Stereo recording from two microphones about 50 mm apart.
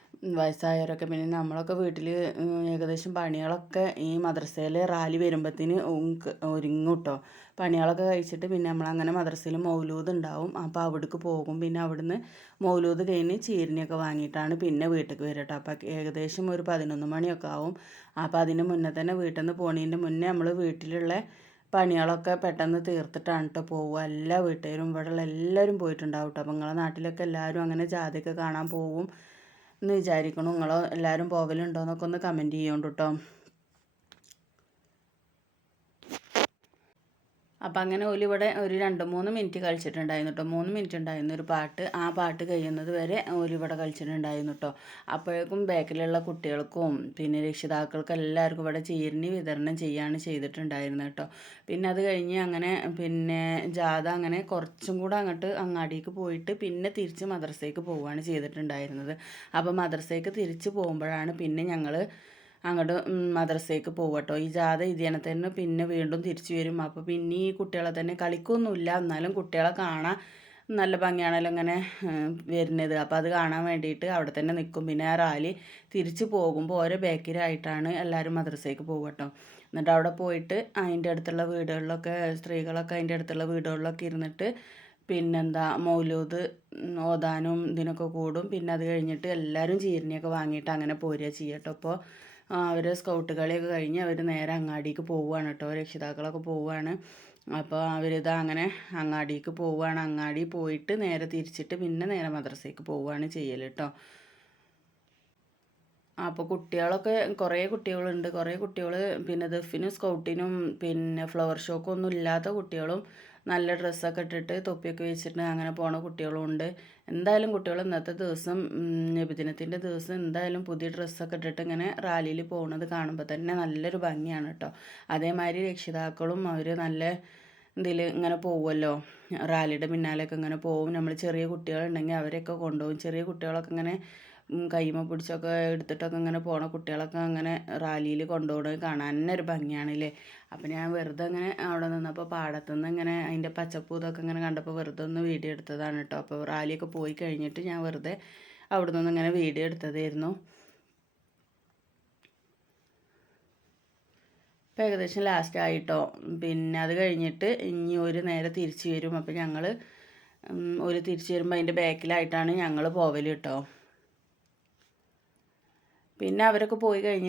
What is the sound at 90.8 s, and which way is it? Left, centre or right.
Speech, left.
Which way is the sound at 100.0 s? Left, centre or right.
Centre.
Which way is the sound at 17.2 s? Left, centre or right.
Right.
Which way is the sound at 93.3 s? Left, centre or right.
Centre.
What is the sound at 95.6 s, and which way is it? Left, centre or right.
A woman's voice, centre.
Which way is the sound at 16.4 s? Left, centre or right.
Centre.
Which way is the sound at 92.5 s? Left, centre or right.
Centre.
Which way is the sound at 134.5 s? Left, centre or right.
Left.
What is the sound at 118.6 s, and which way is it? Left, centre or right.
Speech, left.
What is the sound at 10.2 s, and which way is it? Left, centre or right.
A woman's voice, centre.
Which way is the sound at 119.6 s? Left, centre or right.
Centre.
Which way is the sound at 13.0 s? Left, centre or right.
Right.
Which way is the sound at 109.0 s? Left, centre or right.
Centre.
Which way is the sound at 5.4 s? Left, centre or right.
Right.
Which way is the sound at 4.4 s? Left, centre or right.
Centre.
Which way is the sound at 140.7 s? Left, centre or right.
Left.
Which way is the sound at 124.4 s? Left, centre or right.
Centre.